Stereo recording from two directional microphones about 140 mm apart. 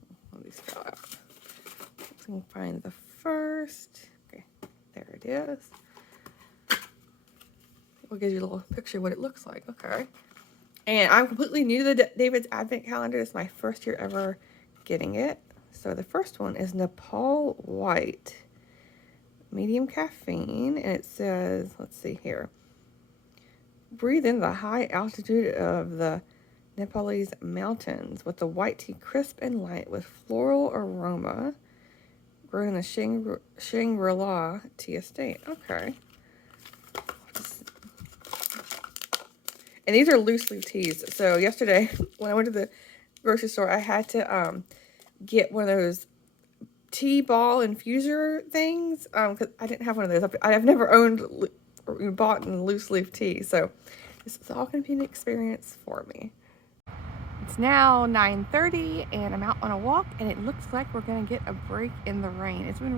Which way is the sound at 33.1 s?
20° left (ahead or behind).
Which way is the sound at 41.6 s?
15° left (ahead or behind).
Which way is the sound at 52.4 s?
35° left (ahead or behind).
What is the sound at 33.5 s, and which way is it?
Speech, 10° left (ahead or behind).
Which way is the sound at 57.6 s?
20° right (ahead or behind).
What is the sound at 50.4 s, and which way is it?
Speech, 15° left (ahead or behind).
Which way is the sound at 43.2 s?
10° left (ahead or behind).